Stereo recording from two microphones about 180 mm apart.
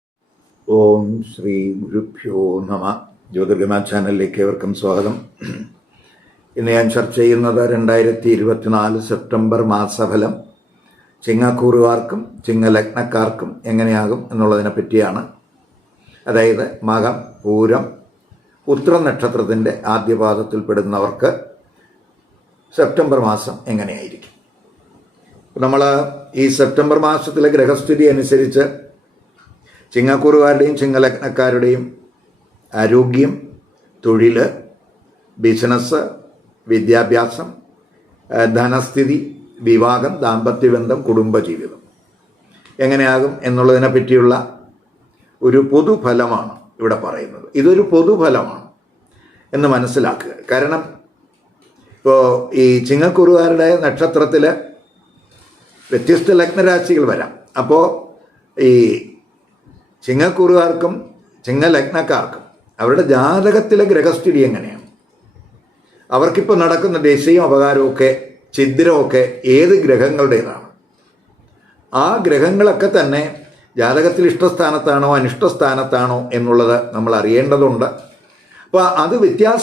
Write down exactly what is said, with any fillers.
ഓം ശ്രീ ഗുരുഭ്യോ നമ. ജ്യോതിർഗമ ചാനലിലേക്ക് ഏവർക്കും സ്വാഗതം. ഇന്ന് ഞാൻ ചർച്ച ചെയ്യുന്നത് രണ്ടായിരത്തി ഇരുപത്തിനാല് സെപ്റ്റംബർ മാസഫലം ചിങ്ങക്കൂറുകാർക്കും ചിങ്ങലഗ്നക്കാർക്കും എങ്ങനെയാകും എന്നുള്ളതിനെ പറ്റിയാണ്. അതായത് മകം, പൂരം, ഉത്ര നക്ഷത്രത്തിൻ്റെ ആദ്യപാദത്തിൽപ്പെടുന്നവർക്ക് സെപ്റ്റംബർ മാസം എങ്ങനെയായിരിക്കും. നമ്മൾ ഈ സെപ്റ്റംബർ മാസത്തിലെ ഗ്രഹസ്ഥിതി അനുസരിച്ച് ചിങ്ങക്കൂറുകാരുടെയും ചിങ്ങലഗ്നക്കാരുടെയും ആരോഗ്യം, തൊഴിൽ, ബിസിനസ്, വിദ്യാഭ്യാസം, ധനസ്ഥിതി, വിവാഹം, ദാമ്പത്യബന്ധം, കുടുംബജീവിതം എങ്ങനെയാകും എന്നുള്ളതിനെ പറ്റിയുള്ള ഒരു പൊതുഫലമാണ് ഇവിടെ പറയുന്നത്. ഇതൊരു പൊതുഫലമാണ് എന്ന് മനസ്സിലാക്കുക. കാരണം ഇപ്പോൾ ഈ ചിങ്ങക്കൂറുകാരുടെ നക്ഷത്രത്തിൽ വ്യത്യസ്ത ലഗ്നരാശികൾ വരാം. അപ്പോൾ ഈ ചിങ്ങക്കൂറുകാർക്കും ചിങ്ങലഗ്നക്കാർക്കും അവരുടെ ജാതകത്തിലെ ഗ്രഹസ്ഥിതി എങ്ങനെയാണ്, അവർക്കിപ്പോൾ നടക്കുന്ന ദശയും അപകാരമൊക്കെ ഛിദ്രമൊക്കെ ഏത് ഗ്രഹങ്ങളുടേതാണ്, ആ ഗ്രഹങ്ങളൊക്കെ തന്നെ ജാതകത്തിൽ ഇഷ്ടസ്ഥാനത്താണോ അനിഷ്ടസ്ഥാനത്താണോ എന്നുള്ളത് നമ്മൾ അറിയേണ്ടതുണ്ട്. അപ്പോൾ അത് വ്യത്യാസം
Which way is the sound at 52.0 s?
Centre (ahead or behind).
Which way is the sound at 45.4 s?
5° right (ahead or behind).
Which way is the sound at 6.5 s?
10° right (ahead or behind).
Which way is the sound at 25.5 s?
5° right (ahead or behind).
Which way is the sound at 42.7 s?
5° right (ahead or behind).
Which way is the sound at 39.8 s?
10° right (ahead or behind).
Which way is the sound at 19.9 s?
10° right (ahead or behind).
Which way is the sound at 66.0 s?
5° right (ahead or behind).